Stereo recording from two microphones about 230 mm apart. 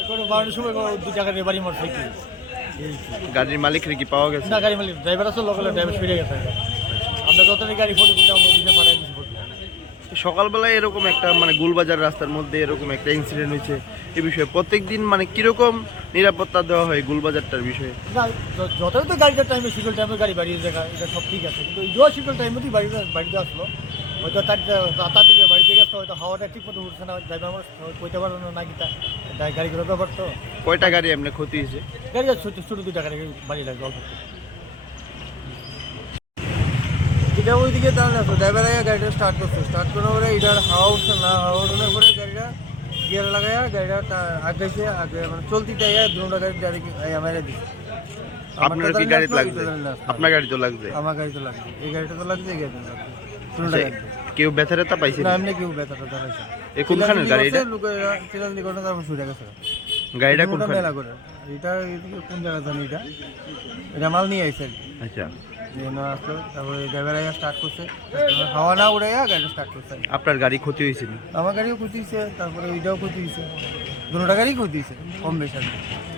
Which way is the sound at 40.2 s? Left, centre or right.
Centre.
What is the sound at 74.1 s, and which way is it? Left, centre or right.
A man's voice, centre.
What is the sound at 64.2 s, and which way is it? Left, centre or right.
A man's voice, centre.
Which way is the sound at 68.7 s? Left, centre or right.
Centre.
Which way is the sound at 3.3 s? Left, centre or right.
Centre.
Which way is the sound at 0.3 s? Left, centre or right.
Centre.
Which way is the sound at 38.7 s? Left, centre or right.
Centre.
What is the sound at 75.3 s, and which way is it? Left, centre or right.
Speech, right.